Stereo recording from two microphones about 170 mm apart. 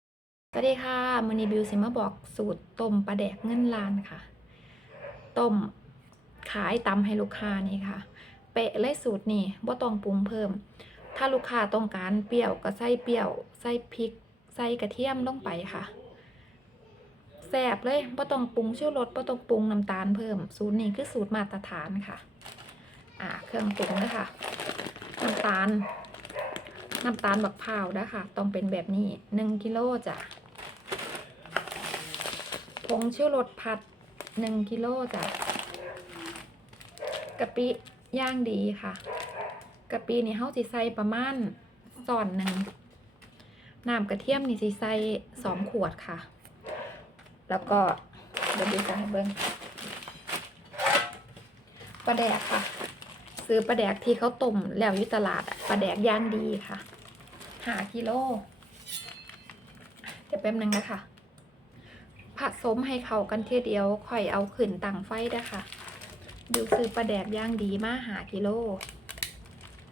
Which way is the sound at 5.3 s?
5° left (ahead or behind).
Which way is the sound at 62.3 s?
5° right (ahead or behind).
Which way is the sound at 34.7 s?
5° right (ahead or behind).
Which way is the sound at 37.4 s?
5° right (ahead or behind).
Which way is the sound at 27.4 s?
10° right (ahead or behind).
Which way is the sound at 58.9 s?
90° right.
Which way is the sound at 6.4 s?
Centre (ahead or behind).